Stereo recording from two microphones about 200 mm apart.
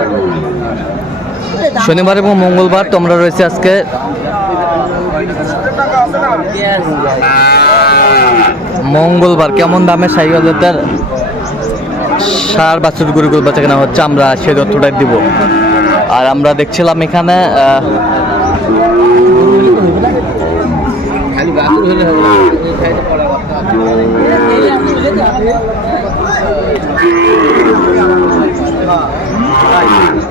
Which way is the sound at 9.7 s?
10° right (ahead or behind).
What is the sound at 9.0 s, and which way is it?
A man's voice, 5° left (ahead or behind).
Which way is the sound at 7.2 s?
50° left (ahead or behind).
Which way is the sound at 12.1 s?
5° left (ahead or behind).